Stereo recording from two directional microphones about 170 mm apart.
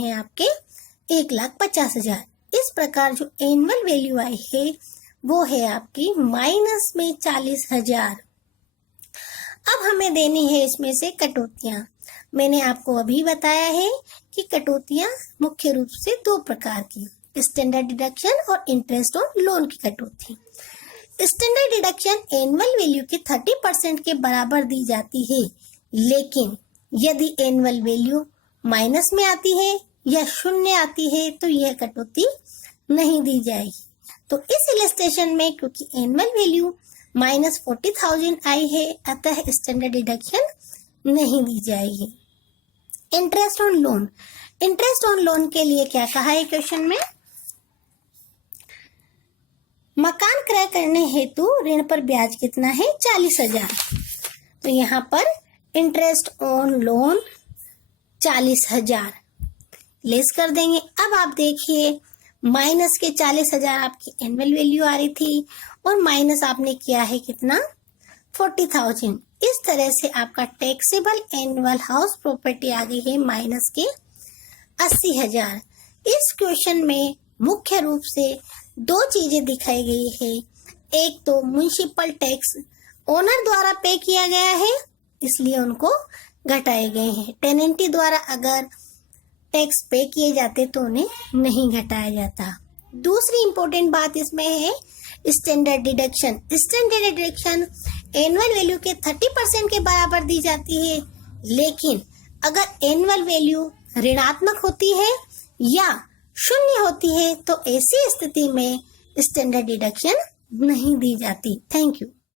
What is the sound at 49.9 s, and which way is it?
A child's voice, 35° left (ahead or behind).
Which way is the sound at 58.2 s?
45° left (ahead or behind).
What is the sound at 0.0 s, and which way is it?
A woman's voice, 45° left (ahead or behind).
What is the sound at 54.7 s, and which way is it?
A child's voice, 40° left (ahead or behind).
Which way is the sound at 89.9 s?
45° left (ahead or behind).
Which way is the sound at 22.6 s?
40° left (ahead or behind).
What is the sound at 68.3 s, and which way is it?
Speech, 45° left (ahead or behind).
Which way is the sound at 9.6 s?
40° left (ahead or behind).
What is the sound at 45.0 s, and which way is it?
A woman's voice, 45° left (ahead or behind).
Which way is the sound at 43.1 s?
45° left (ahead or behind).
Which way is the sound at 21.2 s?
45° left (ahead or behind).